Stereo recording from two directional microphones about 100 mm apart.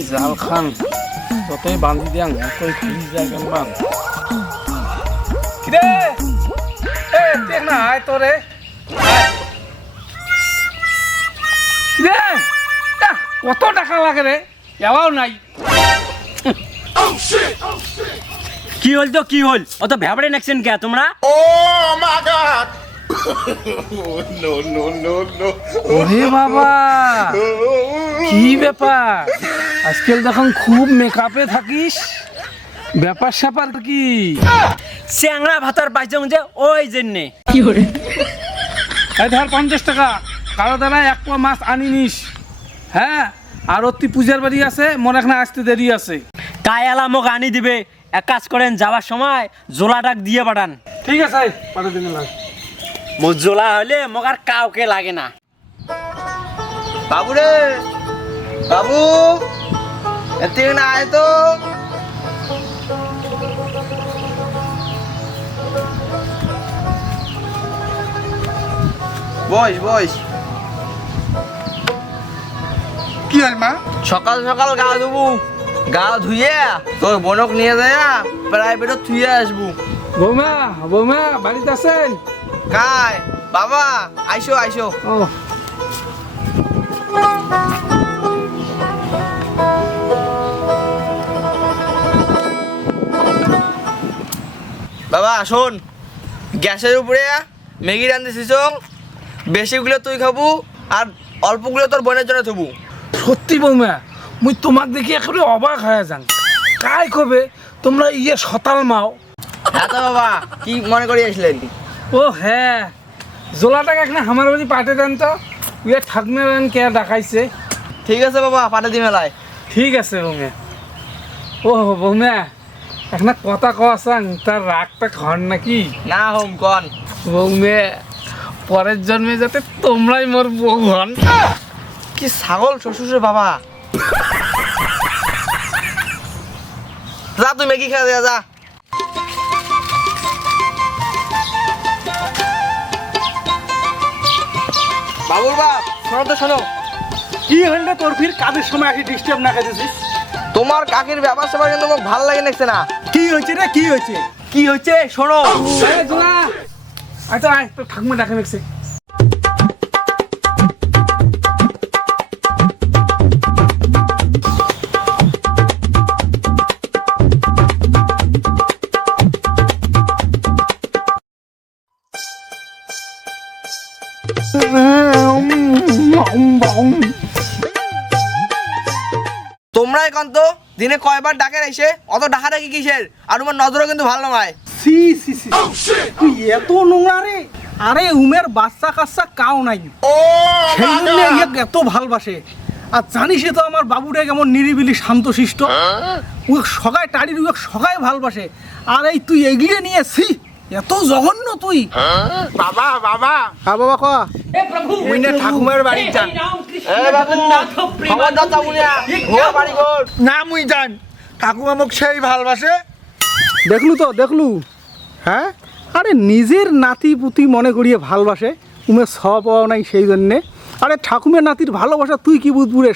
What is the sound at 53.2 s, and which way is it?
A man's voice, 10° right (ahead or behind).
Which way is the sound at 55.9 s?
Centre (ahead or behind).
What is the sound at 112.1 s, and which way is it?
Speech, 10° left (ahead or behind).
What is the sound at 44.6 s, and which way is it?
A man's voice, centre (ahead or behind).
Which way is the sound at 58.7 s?
Centre (ahead or behind).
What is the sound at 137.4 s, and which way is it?
Speech, centre (ahead or behind).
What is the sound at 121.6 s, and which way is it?
Speech, 10° left (ahead or behind).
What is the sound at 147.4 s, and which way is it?
Speech, 15° right (ahead or behind).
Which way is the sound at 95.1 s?
Centre (ahead or behind).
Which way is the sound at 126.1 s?
Centre (ahead or behind).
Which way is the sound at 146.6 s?
Centre (ahead or behind).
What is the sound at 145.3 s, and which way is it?
Speech, 20° left (ahead or behind).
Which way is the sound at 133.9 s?
Centre (ahead or behind).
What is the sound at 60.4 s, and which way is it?
A man's voice, 5° left (ahead or behind).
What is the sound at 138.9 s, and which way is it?
Music, centre (ahead or behind).